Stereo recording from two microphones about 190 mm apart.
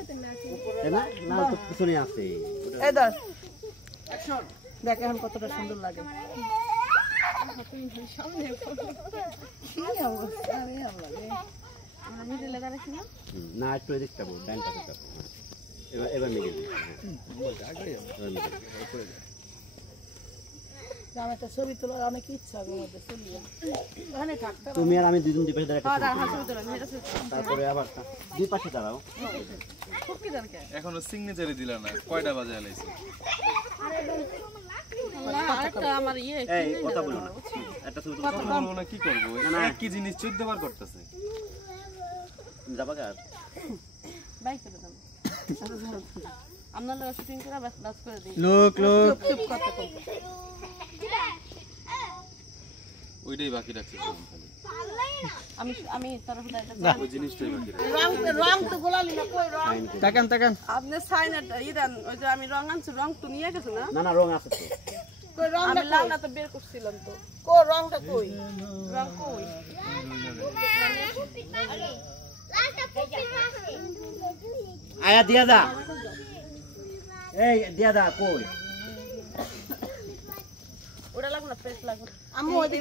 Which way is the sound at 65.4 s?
5° left (ahead or behind).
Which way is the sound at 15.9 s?
60° left (ahead or behind).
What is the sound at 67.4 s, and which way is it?
Speech, 15° left (ahead or behind).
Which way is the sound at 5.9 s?
35° left (ahead or behind).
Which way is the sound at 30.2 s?
10° right (ahead or behind).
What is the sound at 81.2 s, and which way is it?
Speech, 20° right (ahead or behind).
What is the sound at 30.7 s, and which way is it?
Speech, centre (ahead or behind).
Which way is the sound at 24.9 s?
55° left (ahead or behind).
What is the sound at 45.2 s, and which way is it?
Cough, 55° left (ahead or behind).